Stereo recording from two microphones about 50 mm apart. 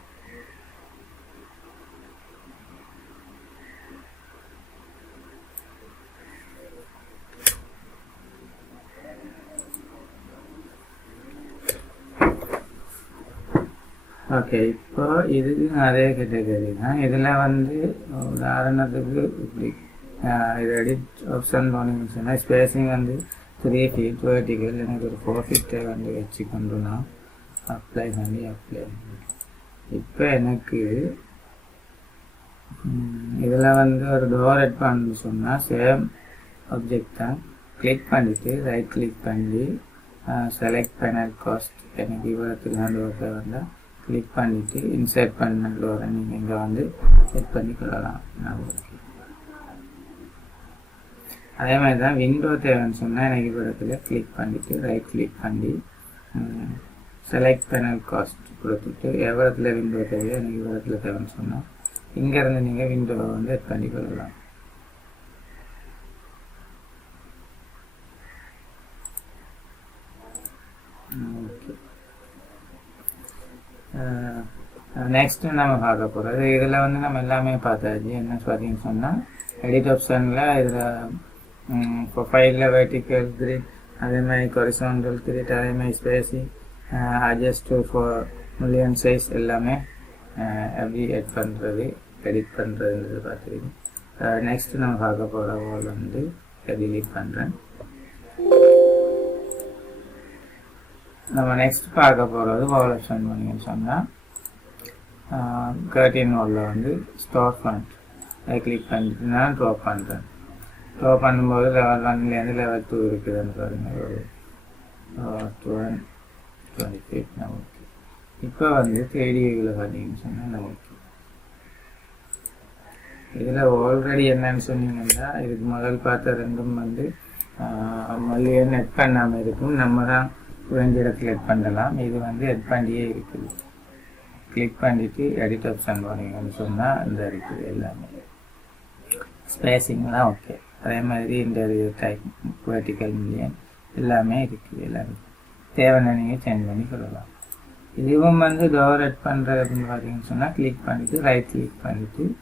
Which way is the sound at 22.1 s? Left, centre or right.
Left.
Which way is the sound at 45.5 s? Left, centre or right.
Centre.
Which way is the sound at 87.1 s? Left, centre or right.
Centre.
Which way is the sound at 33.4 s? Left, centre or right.
Left.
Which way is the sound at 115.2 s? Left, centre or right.
Left.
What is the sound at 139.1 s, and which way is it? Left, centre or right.
Speech, left.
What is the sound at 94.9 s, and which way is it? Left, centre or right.
Speech, centre.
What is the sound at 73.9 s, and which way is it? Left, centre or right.
Speech, centre.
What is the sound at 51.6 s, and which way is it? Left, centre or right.
Speech, left.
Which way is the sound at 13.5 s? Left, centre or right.
Centre.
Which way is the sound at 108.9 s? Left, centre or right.
Centre.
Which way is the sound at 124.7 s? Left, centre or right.
Centre.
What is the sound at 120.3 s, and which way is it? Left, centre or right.
Speech, centre.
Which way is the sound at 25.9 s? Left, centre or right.
Centre.